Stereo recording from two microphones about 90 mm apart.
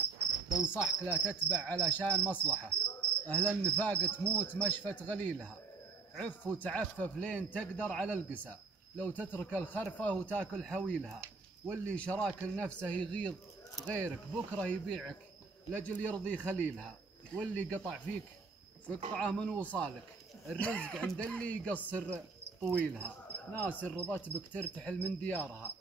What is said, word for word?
تنصحك لا تتبع علشان مصلحة، أهل النفاق تموت مشفة غليلها، عف وتعفف لين تقدر على القسا، لو تترك الخرفة وتاكل حويلها، واللي شراك لنفسه يغيظ غيرك بكرة يبيعك لجل يرضي خليلها، واللي قطع فيك فقطعه من وصالك، الرزق عند اللي يقصر طويلها، ناس رضت بك ترتحل من ديارها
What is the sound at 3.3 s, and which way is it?
Cricket, 15° left (ahead or behind).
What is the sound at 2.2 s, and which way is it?
A man's voice, 20° left (ahead or behind).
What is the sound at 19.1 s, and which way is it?
A man's voice, 10° left (ahead or behind).